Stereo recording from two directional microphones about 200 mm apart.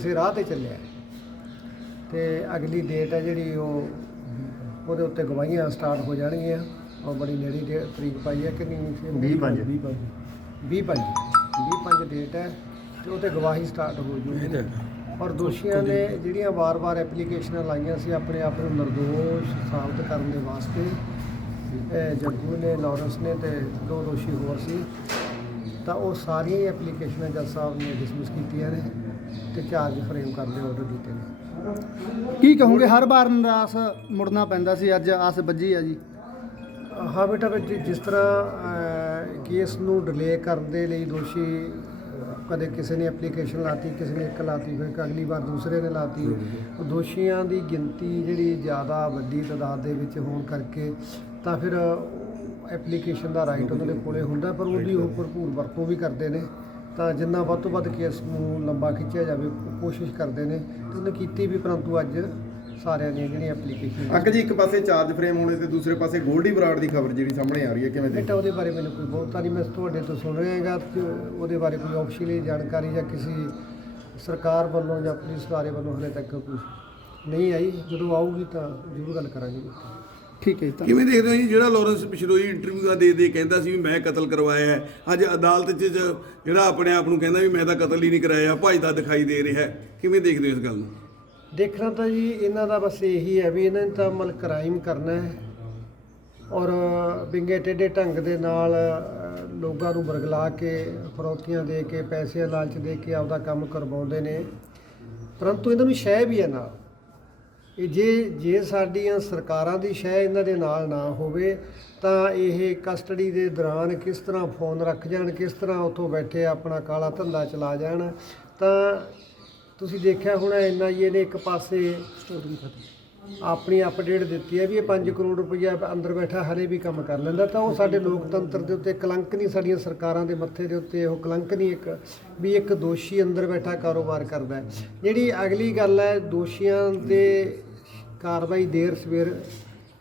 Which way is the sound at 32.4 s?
50° left (ahead or behind).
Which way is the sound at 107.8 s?
5° right (ahead or behind).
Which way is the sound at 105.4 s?
Centre (ahead or behind).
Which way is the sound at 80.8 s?
50° right (ahead or behind).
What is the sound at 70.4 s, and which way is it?
A man's voice, centre (ahead or behind).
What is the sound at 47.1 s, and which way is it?
Music, 5° right (ahead or behind).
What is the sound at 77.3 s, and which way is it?
A man's voice, centre (ahead or behind).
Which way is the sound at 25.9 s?
Centre (ahead or behind).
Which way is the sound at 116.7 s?
Centre (ahead or behind).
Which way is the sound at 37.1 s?
Centre (ahead or behind).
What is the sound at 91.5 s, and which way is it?
A man's voice, centre (ahead or behind).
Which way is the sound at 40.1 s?
5° left (ahead or behind).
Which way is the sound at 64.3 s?
60° left (ahead or behind).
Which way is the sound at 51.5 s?
5° right (ahead or behind).